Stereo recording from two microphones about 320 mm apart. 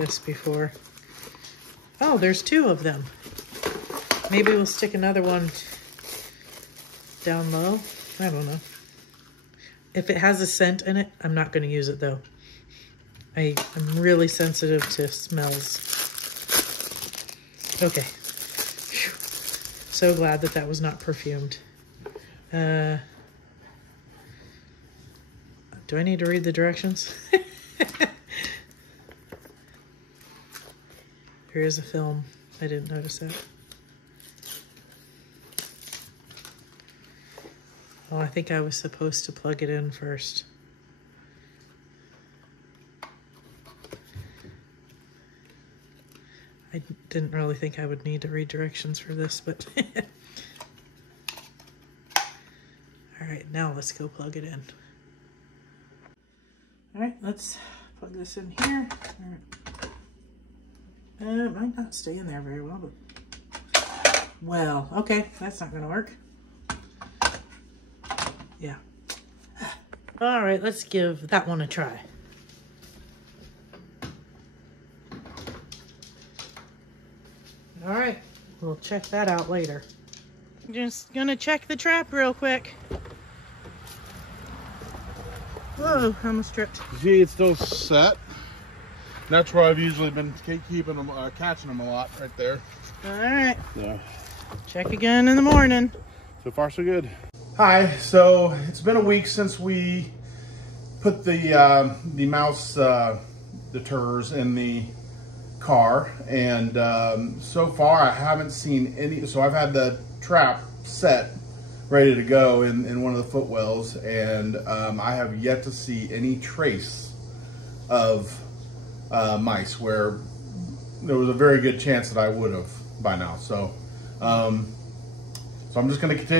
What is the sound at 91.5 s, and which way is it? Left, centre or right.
Speech, centre.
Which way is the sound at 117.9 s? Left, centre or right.
Centre.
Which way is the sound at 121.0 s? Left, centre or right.
Centre.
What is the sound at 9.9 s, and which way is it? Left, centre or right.
Speech, left.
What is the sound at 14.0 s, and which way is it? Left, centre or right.
Speech, left.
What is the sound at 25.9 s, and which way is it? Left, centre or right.
Speech, left.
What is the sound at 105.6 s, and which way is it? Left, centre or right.
Speech, centre.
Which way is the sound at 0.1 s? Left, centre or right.
Left.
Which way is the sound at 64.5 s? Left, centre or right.
Centre.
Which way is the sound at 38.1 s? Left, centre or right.
Left.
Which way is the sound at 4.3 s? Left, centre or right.
Left.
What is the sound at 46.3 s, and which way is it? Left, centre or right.
Speech, left.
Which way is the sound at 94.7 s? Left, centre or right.
Centre.